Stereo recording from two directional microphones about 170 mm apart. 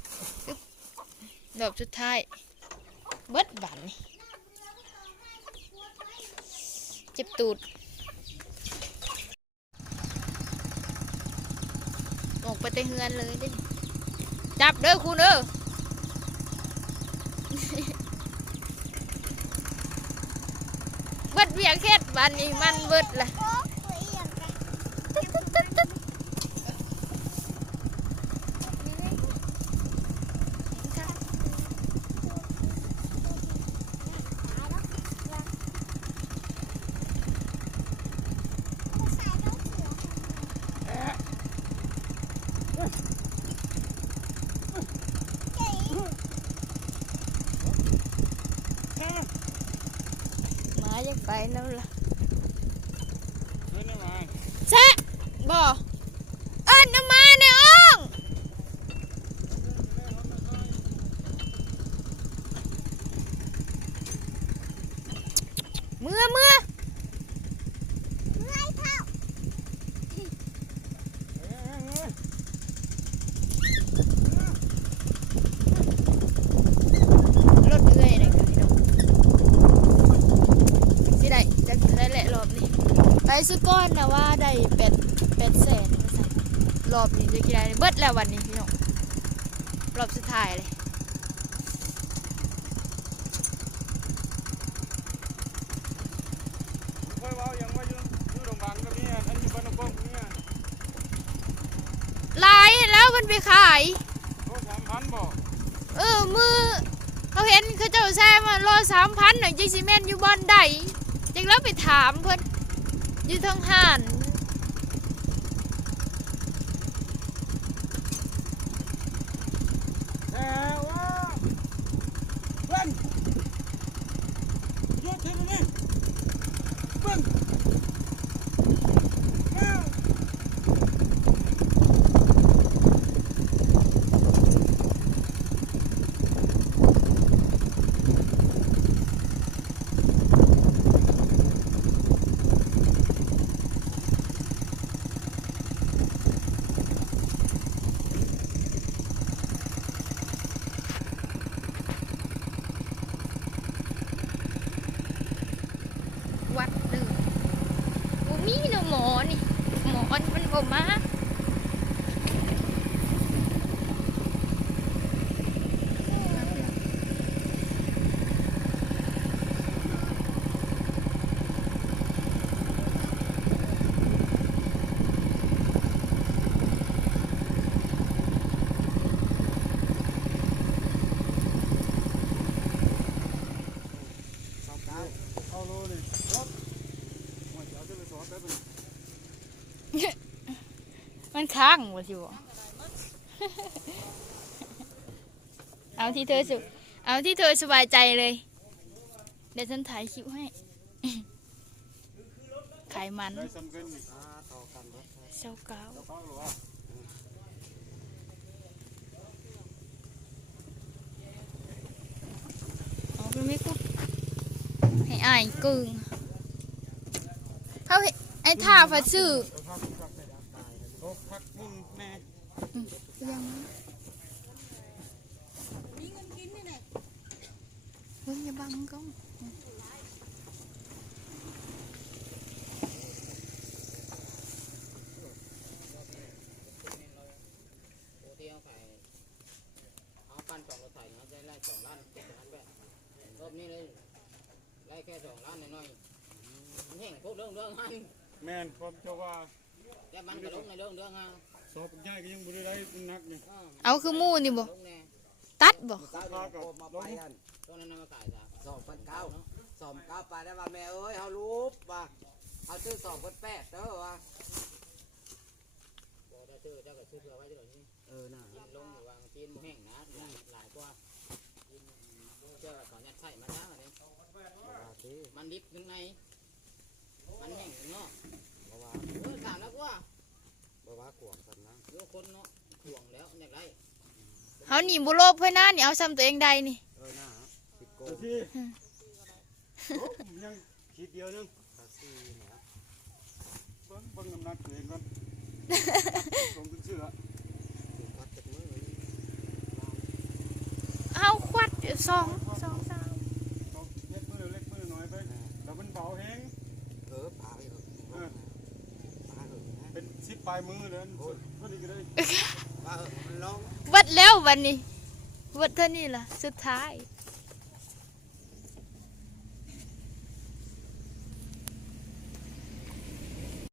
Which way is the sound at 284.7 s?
10° left (ahead or behind).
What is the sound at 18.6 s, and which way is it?
Vehicle, 40° right (ahead or behind).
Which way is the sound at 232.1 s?
35° right (ahead or behind).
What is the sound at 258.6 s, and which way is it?
Speech, 25° left (ahead or behind).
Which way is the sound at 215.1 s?
5° left (ahead or behind).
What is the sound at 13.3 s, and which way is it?
Vehicle, 35° right (ahead or behind).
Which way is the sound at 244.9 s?
35° left (ahead or behind).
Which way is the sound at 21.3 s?
Centre (ahead or behind).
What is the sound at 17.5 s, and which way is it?
Vehicle, 5° right (ahead or behind).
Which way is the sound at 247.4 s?
35° left (ahead or behind).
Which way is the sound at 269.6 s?
35° left (ahead or behind).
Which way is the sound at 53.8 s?
35° left (ahead or behind).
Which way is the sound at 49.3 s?
5° left (ahead or behind).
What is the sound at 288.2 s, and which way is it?
A woman's voice, 10° left (ahead or behind).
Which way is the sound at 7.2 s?
10° left (ahead or behind).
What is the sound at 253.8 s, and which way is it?
A man's voice, 10° left (ahead or behind).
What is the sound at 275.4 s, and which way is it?
Speech, 35° left (ahead or behind).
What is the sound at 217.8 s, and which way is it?
A child's voice, 20° right (ahead or behind).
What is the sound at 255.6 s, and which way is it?
Speech, 20° left (ahead or behind).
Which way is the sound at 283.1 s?
40° left (ahead or behind).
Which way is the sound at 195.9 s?
15° left (ahead or behind).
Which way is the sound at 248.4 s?
10° right (ahead or behind).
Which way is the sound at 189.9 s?
5° left (ahead or behind).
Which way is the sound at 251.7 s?
55° right (ahead or behind).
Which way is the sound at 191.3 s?
10° right (ahead or behind).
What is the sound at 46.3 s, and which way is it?
Vehicle, 5° left (ahead or behind).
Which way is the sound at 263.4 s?
20° left (ahead or behind).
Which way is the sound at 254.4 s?
20° left (ahead or behind).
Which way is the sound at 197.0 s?
Centre (ahead or behind).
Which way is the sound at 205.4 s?
10° right (ahead or behind).